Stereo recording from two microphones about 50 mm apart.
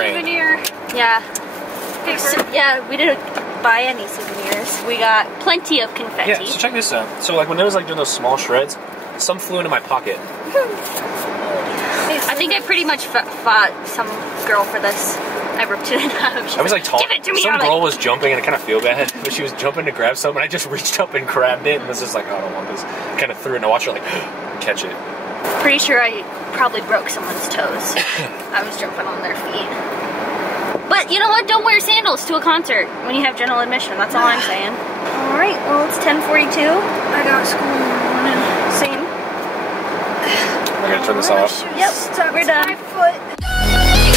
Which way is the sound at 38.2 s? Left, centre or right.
Left.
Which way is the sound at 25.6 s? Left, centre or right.
Left.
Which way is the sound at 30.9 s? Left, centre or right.
Centre.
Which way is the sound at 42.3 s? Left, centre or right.
Left.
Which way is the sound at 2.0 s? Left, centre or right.
Centre.